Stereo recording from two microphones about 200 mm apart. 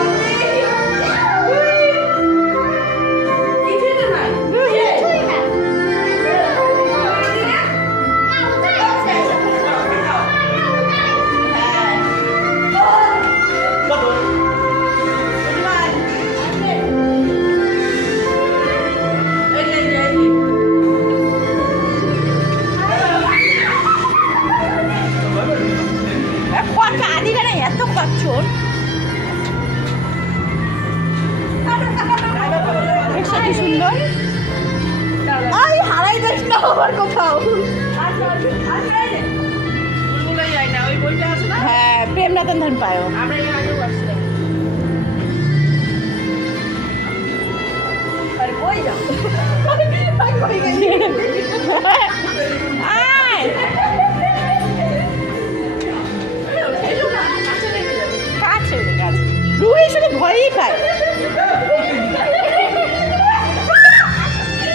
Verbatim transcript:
সুন্দর আই হারাই যাস না আমার কোথাও হ্যাঁ প্রেম রতন ধন পায়ো কাছে রুহি শুধু ভয়ই পায়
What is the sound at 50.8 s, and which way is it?
Chatter, 30° left (ahead or behind).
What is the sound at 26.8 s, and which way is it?
Music, 5° left (ahead or behind).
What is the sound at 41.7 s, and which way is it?
Music, 45° left (ahead or behind).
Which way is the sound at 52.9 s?
30° left (ahead or behind).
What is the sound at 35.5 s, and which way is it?
Music, 10° right (ahead or behind).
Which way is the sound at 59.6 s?
30° left (ahead or behind).